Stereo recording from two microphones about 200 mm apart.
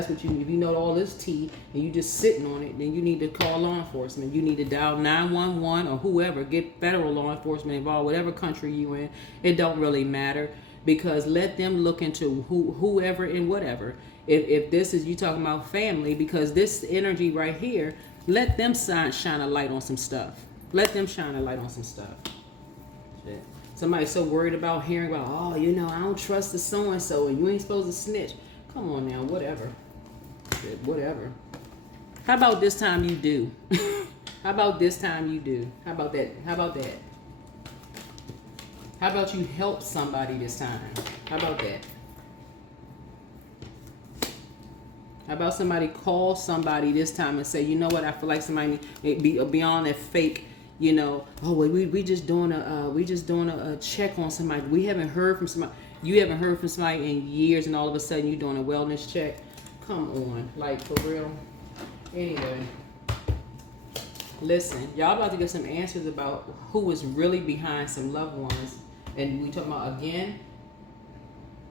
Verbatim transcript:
What you, if you know all this tea and you just sitting on it, then you need to call law enforcement. You need to dial nine one one or whoever, get federal law enforcement involved, whatever country you in. It don't really matter, because let them look into who, whoever and whatever. If, if this is, you talking about family, because this energy right here, let them shine, shine a light on some stuff. Let them shine a light on some stuff. Shit. Somebody's so worried about hearing about, oh, you know, I don't trust the so-and-so and you ain't supposed to snitch. Come on now, whatever. Whatever. How about this time you do? How about this time you do? How about that? How about that? How about you help somebody this time? How about that? How about somebody call somebody this time and say, you know what, I feel like somebody be beyond that fake, you know, oh, we we just doing a uh, we just doing a, a check on somebody. We haven't heard from somebody. You haven't heard from somebody in years, and all of a sudden you're doing a wellness check. Come on, like, for real. Anyway, listen, y'all about to get some answers about who was really behind some loved ones. And we talking about, again,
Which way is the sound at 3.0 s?
60° left (ahead or behind).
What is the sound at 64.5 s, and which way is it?
Speech, 55° left (ahead or behind).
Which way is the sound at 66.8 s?
50° left (ahead or behind).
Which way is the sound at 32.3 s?
60° left (ahead or behind).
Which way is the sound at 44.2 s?
10° left (ahead or behind).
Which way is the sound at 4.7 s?
60° left (ahead or behind).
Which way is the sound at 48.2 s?
60° left (ahead or behind).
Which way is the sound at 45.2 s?
55° left (ahead or behind).